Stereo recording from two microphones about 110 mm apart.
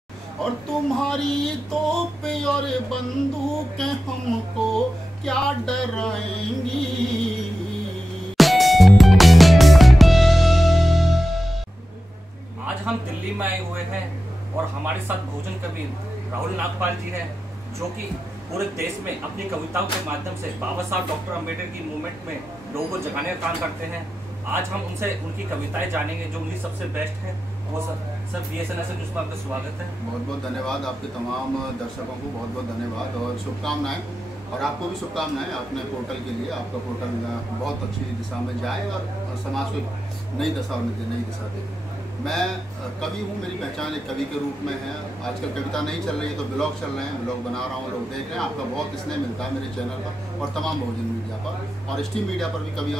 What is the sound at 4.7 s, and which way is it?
Music, 5° left (ahead or behind).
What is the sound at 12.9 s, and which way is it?
Music, 5° right (ahead or behind).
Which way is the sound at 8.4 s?
Centre (ahead or behind).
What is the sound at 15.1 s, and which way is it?
Speech, 15° right (ahead or behind).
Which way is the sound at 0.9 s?
5° left (ahead or behind).